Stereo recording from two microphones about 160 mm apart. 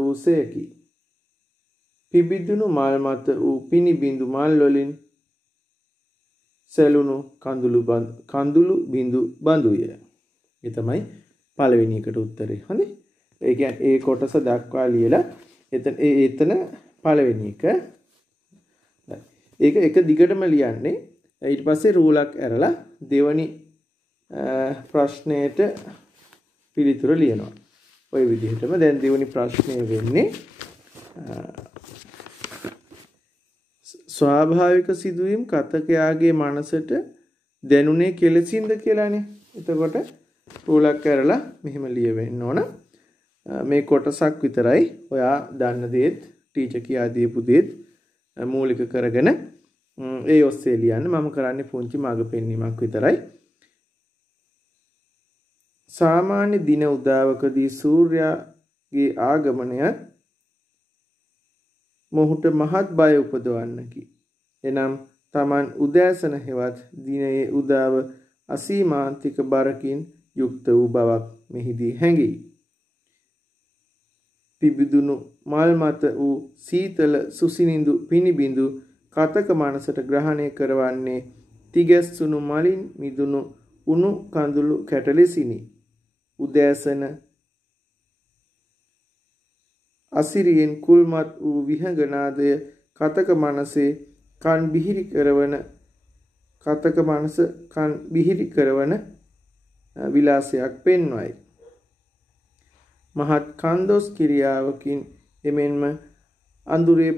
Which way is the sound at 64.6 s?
15° right (ahead or behind).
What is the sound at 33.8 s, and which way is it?
Speech, 5° right (ahead or behind).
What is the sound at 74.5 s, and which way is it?
Speech, 15° right (ahead or behind).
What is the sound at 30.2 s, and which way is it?
Speech, 20° right (ahead or behind).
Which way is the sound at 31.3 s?
Centre (ahead or behind).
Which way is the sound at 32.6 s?
15° right (ahead or behind).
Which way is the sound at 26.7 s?
Centre (ahead or behind).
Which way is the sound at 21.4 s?
20° left (ahead or behind).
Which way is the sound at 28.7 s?
Centre (ahead or behind).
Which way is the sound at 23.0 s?
5° left (ahead or behind).